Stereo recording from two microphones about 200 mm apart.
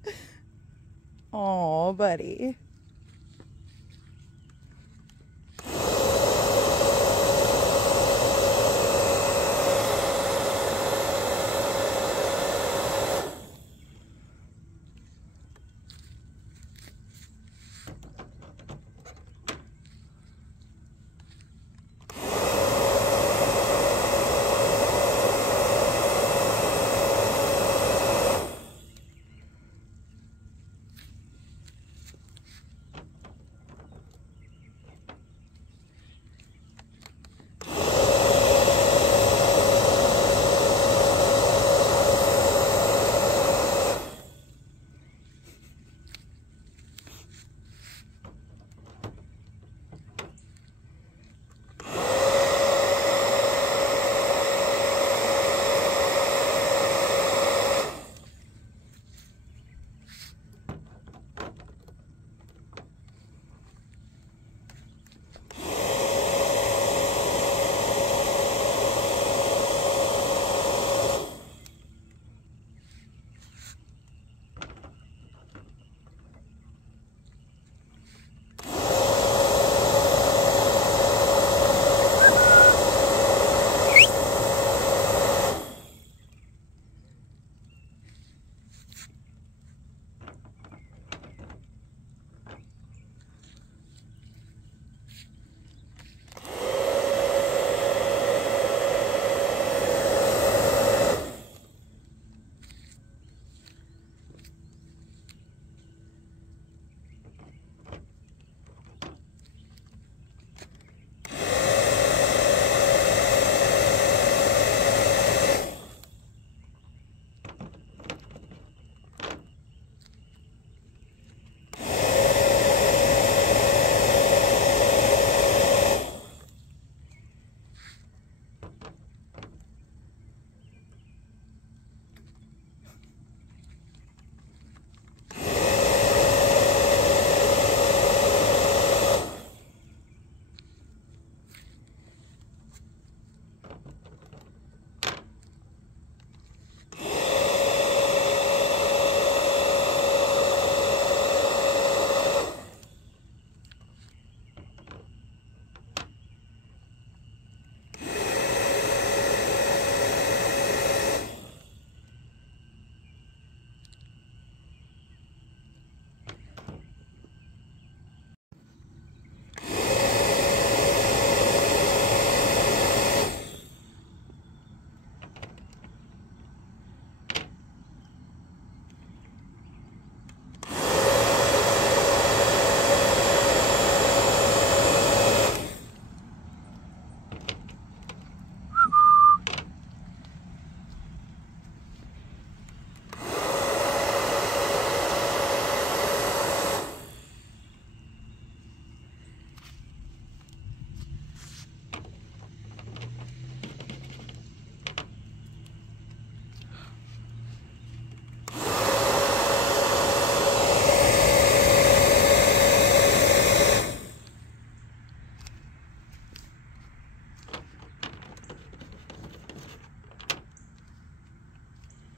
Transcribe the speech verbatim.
Aw, buddy.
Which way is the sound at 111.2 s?
65° left (ahead or behind).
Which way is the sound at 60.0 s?
55° right (ahead or behind).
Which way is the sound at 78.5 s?
20° left (ahead or behind).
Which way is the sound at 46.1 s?
55° right (ahead or behind).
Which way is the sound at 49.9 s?
25° right (ahead or behind).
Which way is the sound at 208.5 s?
5° left (ahead or behind).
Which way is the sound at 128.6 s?
30° right (ahead or behind).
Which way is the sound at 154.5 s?
30° right (ahead or behind).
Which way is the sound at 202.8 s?
35° left (ahead or behind).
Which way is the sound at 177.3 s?
40° left (ahead or behind).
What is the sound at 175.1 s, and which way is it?
Vehicle, 35° left (ahead or behind).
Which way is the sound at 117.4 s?
35° right (ahead or behind).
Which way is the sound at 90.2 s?
30° right (ahead or behind).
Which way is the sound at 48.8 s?
35° right (ahead or behind).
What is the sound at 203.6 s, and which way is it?
Music, 35° left (ahead or behind).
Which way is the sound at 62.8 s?
30° right (ahead or behind).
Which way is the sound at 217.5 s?
30° left (ahead or behind).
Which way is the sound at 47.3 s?
50° right (ahead or behind).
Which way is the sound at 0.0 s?
Centre (ahead or behind).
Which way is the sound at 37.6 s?
25° left (ahead or behind).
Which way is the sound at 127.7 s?
55° right (ahead or behind).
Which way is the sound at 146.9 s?
35° left (ahead or behind).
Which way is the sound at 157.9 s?
55° left (ahead or behind).